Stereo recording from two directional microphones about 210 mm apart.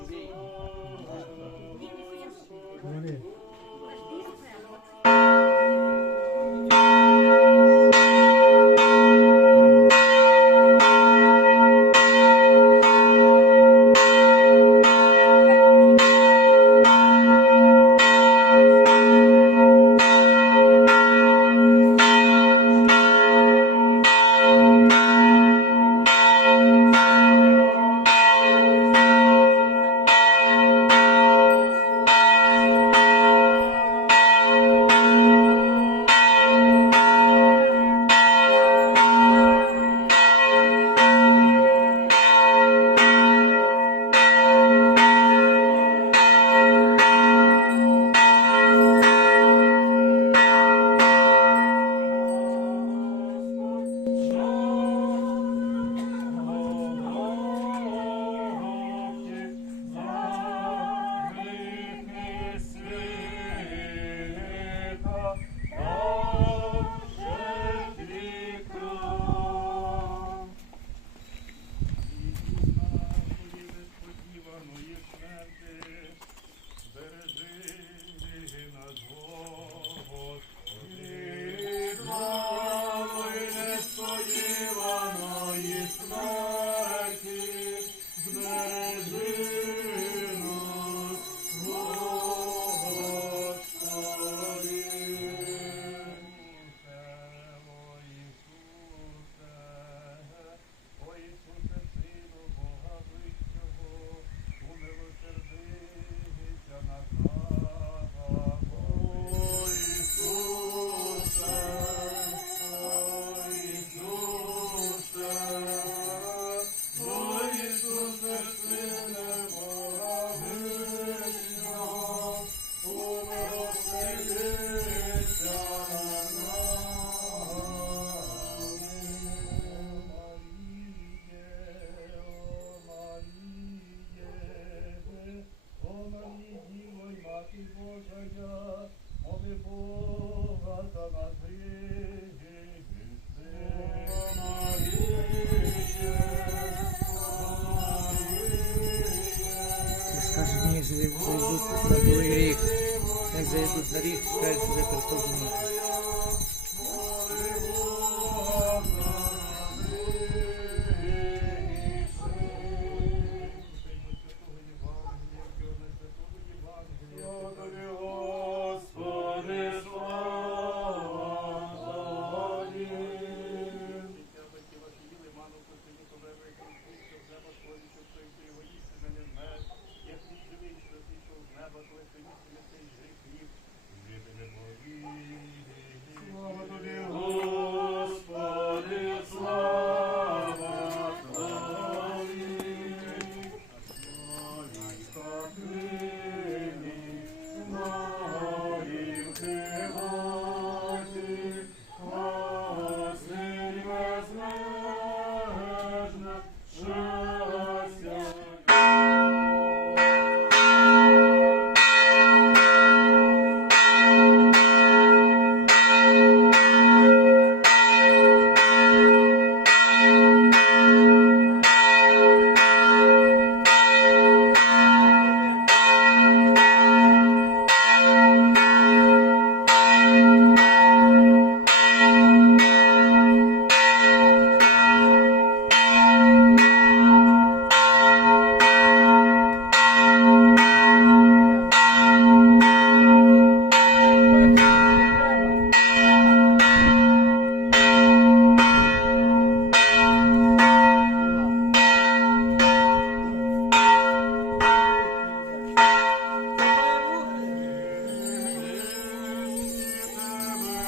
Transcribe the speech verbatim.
Зайдуть на другий рік, як зайдуть на рік, кажуть, вже картоплю.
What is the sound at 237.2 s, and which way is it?
Church bell, 25° right (ahead or behind).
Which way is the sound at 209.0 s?
45° right (ahead or behind).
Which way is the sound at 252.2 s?
20° right (ahead or behind).